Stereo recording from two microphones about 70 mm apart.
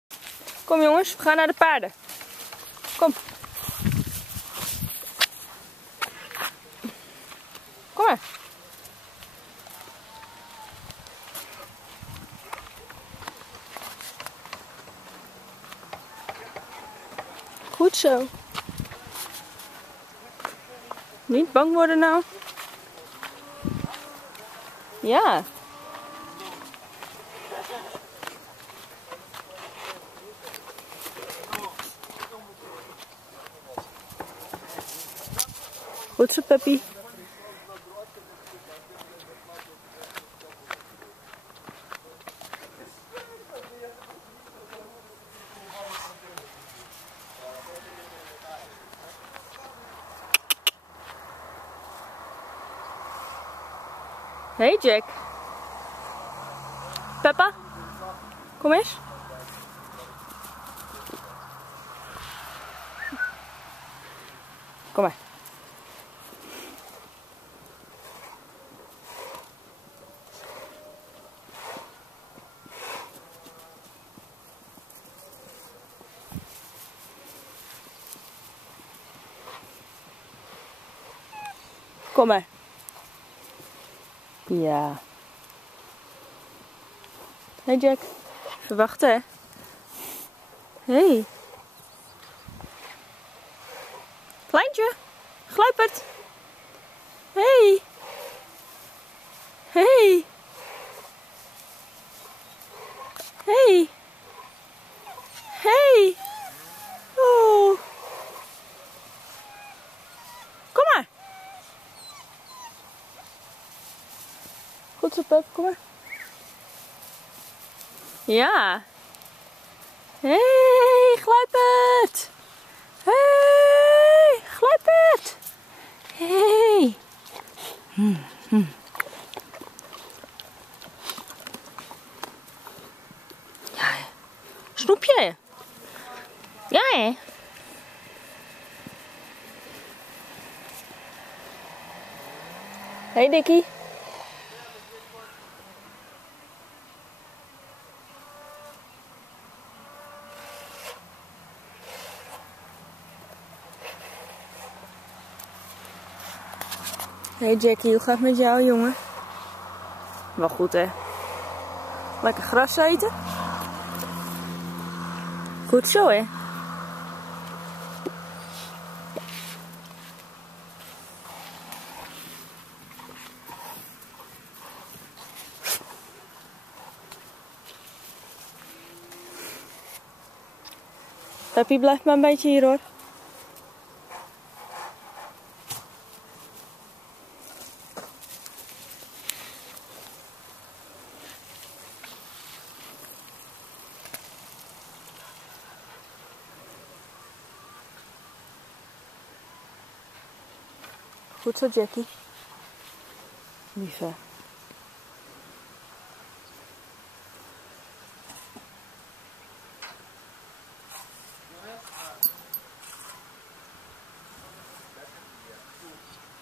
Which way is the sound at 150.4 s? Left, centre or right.
Centre.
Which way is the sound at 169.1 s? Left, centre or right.
Centre.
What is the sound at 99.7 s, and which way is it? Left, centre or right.
Speech, centre.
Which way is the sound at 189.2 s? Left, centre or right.
Centre.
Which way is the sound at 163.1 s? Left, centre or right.
Left.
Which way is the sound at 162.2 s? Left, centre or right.
Right.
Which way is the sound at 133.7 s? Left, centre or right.
Centre.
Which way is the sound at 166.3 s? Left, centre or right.
Left.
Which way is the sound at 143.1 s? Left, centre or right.
Centre.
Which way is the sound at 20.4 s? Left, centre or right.
Centre.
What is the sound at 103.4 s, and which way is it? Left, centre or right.
Speech, centre.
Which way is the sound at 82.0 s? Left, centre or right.
Right.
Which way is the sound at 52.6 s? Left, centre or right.
Left.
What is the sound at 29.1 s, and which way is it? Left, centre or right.
Insect, centre.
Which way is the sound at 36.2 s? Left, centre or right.
Right.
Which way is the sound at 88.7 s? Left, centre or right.
Centre.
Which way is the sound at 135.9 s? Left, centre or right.
Centre.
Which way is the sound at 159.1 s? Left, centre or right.
Left.